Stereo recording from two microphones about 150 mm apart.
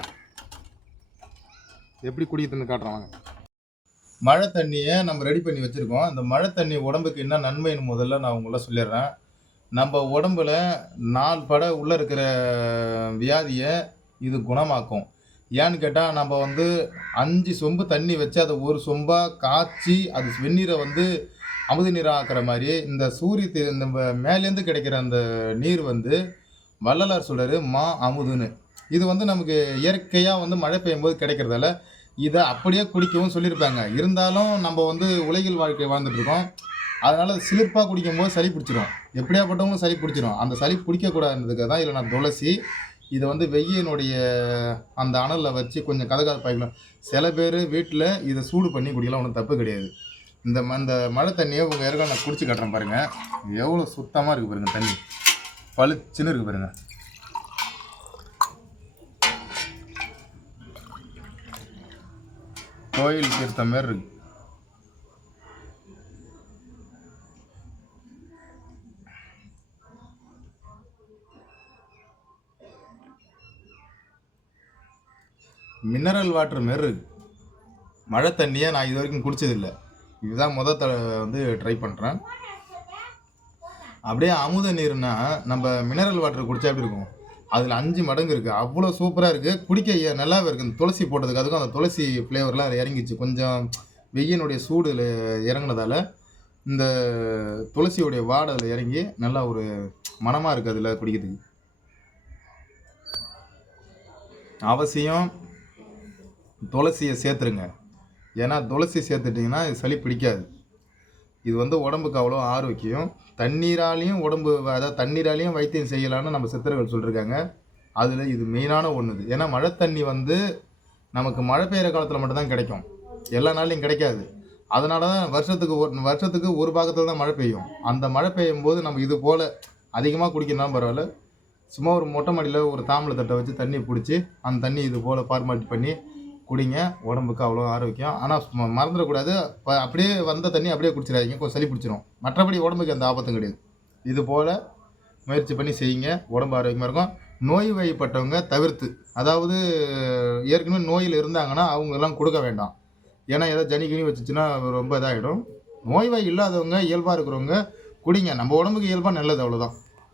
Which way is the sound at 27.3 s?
40° left (ahead or behind).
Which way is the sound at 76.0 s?
10° left (ahead or behind).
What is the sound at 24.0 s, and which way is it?
A man's voice, 35° left (ahead or behind).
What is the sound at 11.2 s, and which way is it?
Speech, 10° left (ahead or behind).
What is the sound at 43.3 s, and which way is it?
A man's voice, 5° left (ahead or behind).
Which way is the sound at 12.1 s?
40° left (ahead or behind).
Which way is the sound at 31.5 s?
40° left (ahead or behind).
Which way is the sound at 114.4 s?
10° left (ahead or behind).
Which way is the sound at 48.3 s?
35° left (ahead or behind).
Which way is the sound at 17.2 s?
40° left (ahead or behind).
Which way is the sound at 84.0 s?
10° left (ahead or behind).